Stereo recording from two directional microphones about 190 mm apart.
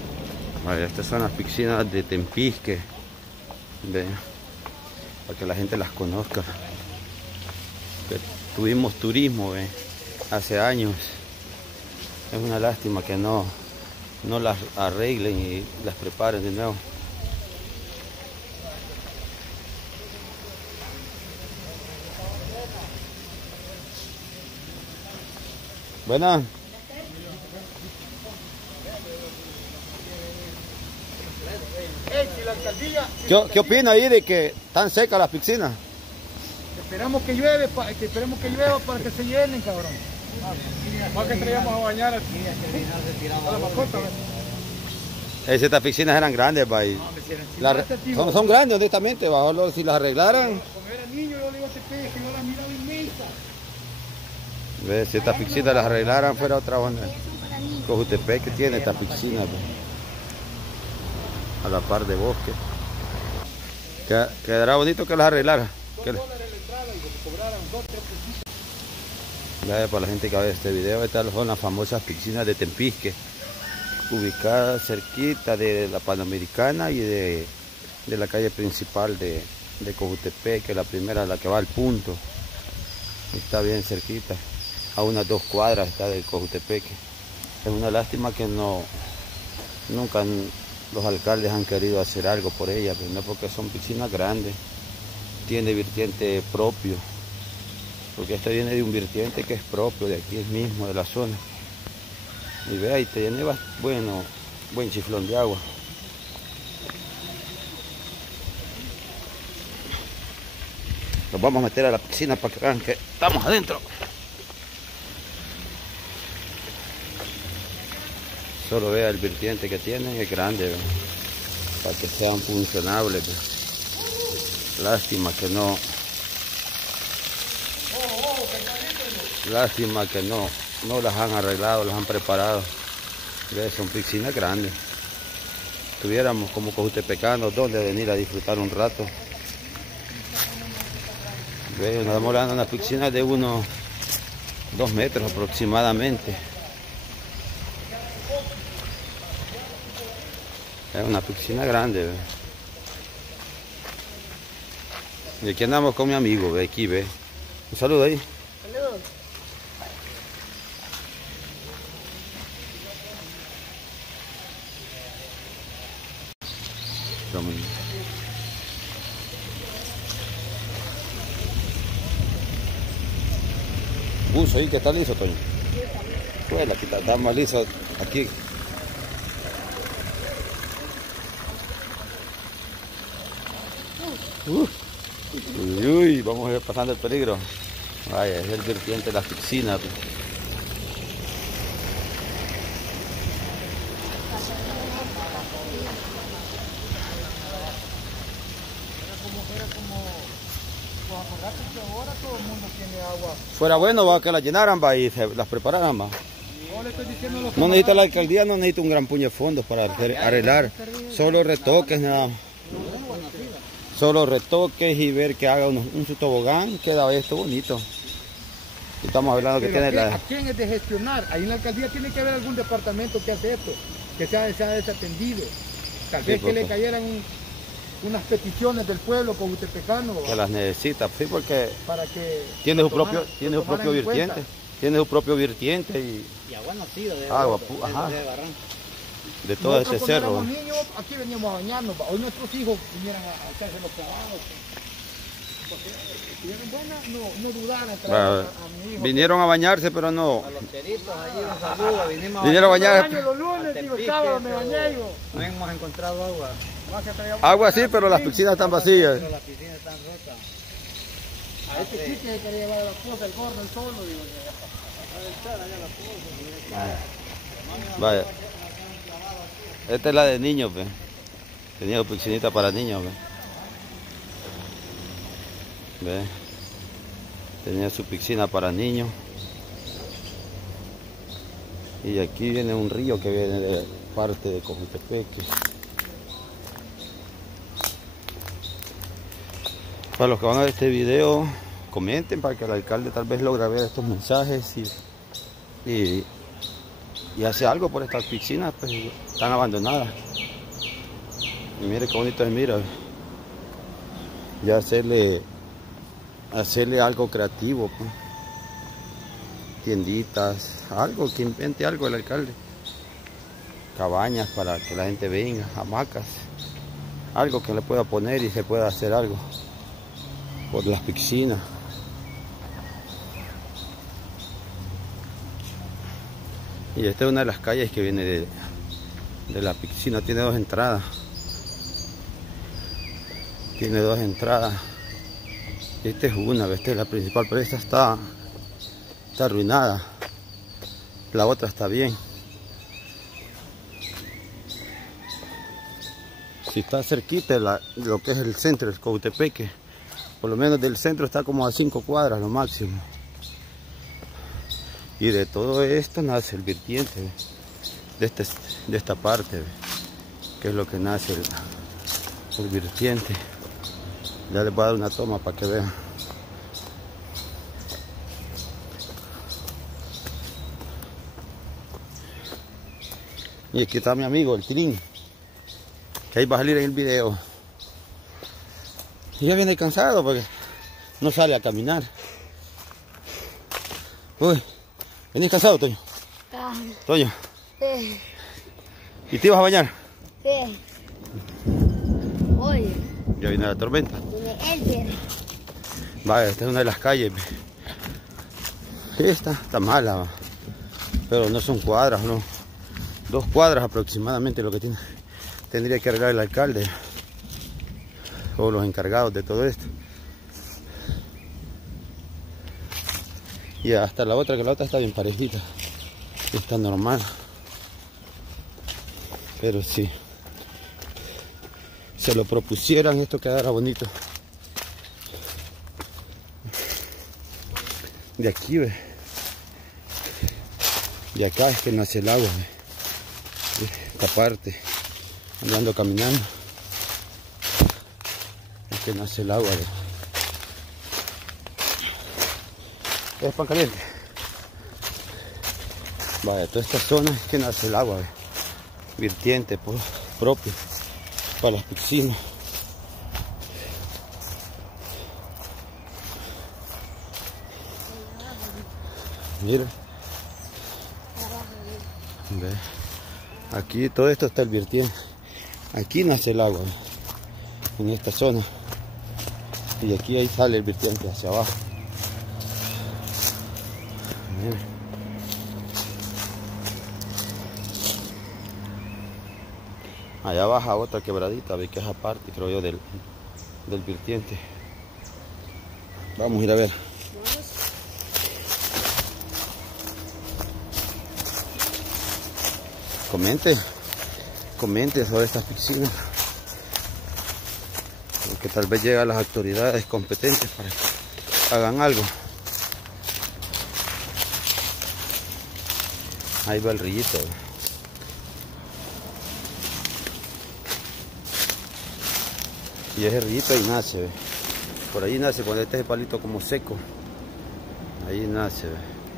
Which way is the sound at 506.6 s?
10° right (ahead or behind).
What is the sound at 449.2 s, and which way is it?
Speech, 10° right (ahead or behind).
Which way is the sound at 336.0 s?
10° right (ahead or behind).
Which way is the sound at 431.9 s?
55° right (ahead or behind).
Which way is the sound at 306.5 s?
25° right (ahead or behind).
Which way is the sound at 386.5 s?
Centre (ahead or behind).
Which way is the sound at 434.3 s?
55° right (ahead or behind).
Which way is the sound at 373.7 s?
20° right (ahead or behind).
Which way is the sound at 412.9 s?
10° right (ahead or behind).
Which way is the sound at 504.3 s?
30° left (ahead or behind).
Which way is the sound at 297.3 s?
5° left (ahead or behind).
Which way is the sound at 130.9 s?
15° right (ahead or behind).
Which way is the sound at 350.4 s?
25° right (ahead or behind).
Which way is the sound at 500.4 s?
15° right (ahead or behind).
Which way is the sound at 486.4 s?
35° right (ahead or behind).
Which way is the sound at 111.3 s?
15° right (ahead or behind).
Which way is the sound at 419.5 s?
40° right (ahead or behind).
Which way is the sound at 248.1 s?
5° right (ahead or behind).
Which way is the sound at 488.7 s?
10° right (ahead or behind).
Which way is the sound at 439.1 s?
20° right (ahead or behind).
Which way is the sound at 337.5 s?
20° right (ahead or behind).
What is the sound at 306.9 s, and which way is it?
Speech, 20° right (ahead or behind).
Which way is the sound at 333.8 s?
10° right (ahead or behind).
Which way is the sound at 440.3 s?
Centre (ahead or behind).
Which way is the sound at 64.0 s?
20° right (ahead or behind).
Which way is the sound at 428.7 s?
50° right (ahead or behind).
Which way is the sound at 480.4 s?
10° right (ahead or behind).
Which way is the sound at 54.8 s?
5° right (ahead or behind).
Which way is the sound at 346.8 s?
30° right (ahead or behind).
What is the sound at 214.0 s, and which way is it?
Speech, 20° right (ahead or behind).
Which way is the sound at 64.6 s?
Centre (ahead or behind).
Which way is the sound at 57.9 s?
10° right (ahead or behind).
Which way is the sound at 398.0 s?
15° left (ahead or behind).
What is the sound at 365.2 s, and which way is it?
Speech, 30° right (ahead or behind).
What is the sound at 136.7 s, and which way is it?
Speech, 5° left (ahead or behind).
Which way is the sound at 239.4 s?
Centre (ahead or behind).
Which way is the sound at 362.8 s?
10° right (ahead or behind).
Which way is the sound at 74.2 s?
15° right (ahead or behind).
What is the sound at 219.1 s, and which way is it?
Speech, 20° right (ahead or behind).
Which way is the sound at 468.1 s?
30° right (ahead or behind).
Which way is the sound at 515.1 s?
10° left (ahead or behind).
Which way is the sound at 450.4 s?
30° right (ahead or behind).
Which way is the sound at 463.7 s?
10° right (ahead or behind).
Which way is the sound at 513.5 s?
15° right (ahead or behind).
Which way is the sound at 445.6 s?
15° right (ahead or behind).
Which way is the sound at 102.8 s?
10° right (ahead or behind).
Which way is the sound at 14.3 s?
Centre (ahead or behind).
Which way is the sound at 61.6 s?
15° right (ahead or behind).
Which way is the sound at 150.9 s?
5° right (ahead or behind).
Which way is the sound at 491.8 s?
Centre (ahead or behind).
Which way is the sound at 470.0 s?
35° right (ahead or behind).